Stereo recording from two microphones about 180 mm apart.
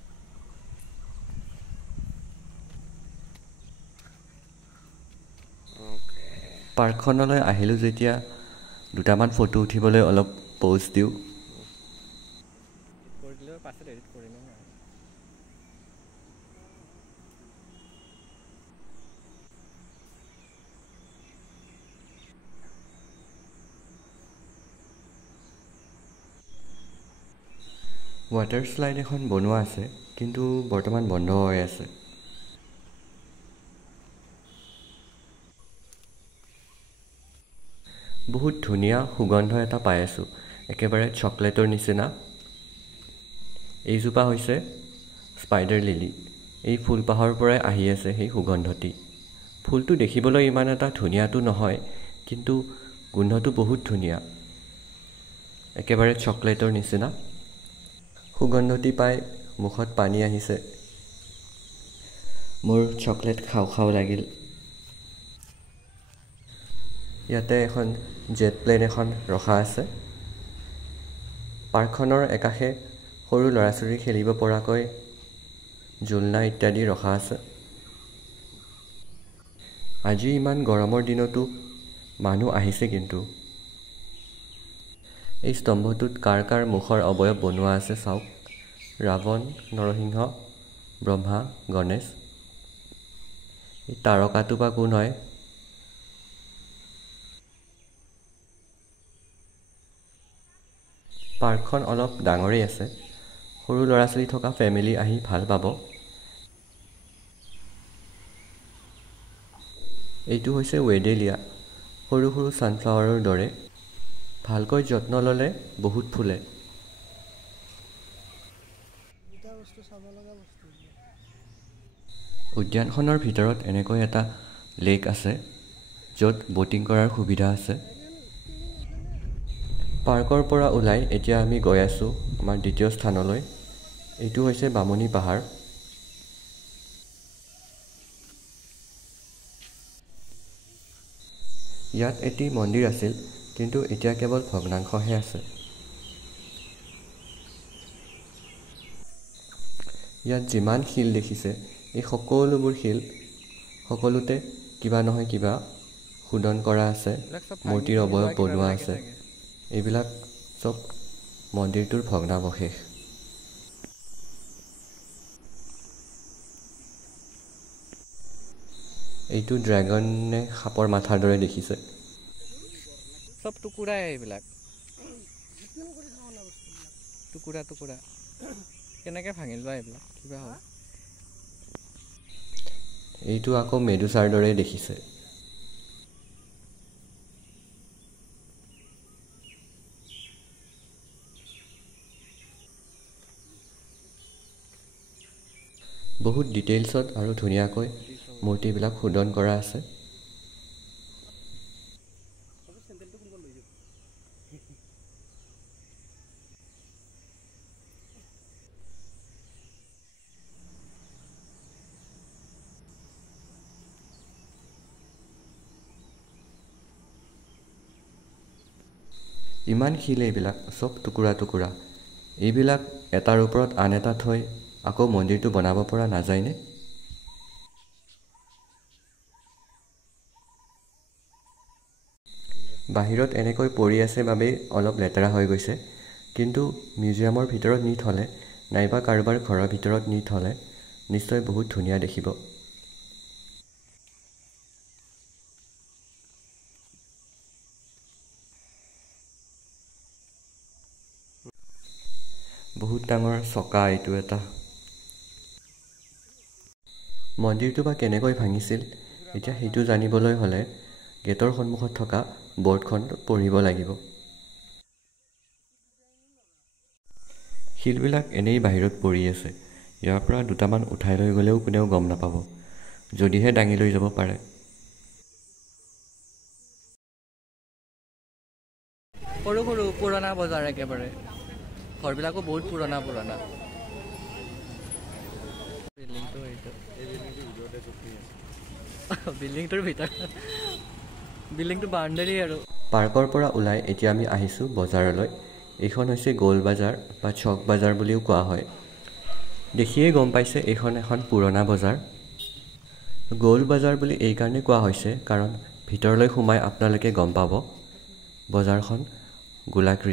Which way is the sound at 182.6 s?
20° right (ahead or behind).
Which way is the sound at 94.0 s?
30° right (ahead or behind).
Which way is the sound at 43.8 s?
25° right (ahead or behind).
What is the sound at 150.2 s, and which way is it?
Speech, 20° right (ahead or behind).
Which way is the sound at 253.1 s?
15° right (ahead or behind).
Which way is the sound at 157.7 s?
25° right (ahead or behind).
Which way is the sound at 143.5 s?
15° right (ahead or behind).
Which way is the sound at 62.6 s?
40° right (ahead or behind).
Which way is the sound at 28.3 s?
15° right (ahead or behind).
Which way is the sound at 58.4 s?
20° right (ahead or behind).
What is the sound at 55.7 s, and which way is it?
Speech, 30° right (ahead or behind).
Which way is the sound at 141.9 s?
15° right (ahead or behind).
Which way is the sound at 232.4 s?
20° right (ahead or behind).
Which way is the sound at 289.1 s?
5° left (ahead or behind).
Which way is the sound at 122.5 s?
30° right (ahead or behind).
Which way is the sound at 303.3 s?
30° right (ahead or behind).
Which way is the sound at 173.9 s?
Centre (ahead or behind).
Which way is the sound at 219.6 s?
20° right (ahead or behind).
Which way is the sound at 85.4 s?
25° right (ahead or behind).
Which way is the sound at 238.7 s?
25° right (ahead or behind).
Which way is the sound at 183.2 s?
25° right (ahead or behind).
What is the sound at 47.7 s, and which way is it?
Speech, 25° right (ahead or behind).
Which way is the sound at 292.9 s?
25° right (ahead or behind).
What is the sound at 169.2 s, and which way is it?
Speech, 20° right (ahead or behind).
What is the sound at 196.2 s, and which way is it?
Speech, 30° right (ahead or behind).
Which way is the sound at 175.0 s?
55° right (ahead or behind).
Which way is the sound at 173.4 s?
10° right (ahead or behind).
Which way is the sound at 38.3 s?
20° right (ahead or behind).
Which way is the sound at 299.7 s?
30° right (ahead or behind).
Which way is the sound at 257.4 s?
20° right (ahead or behind).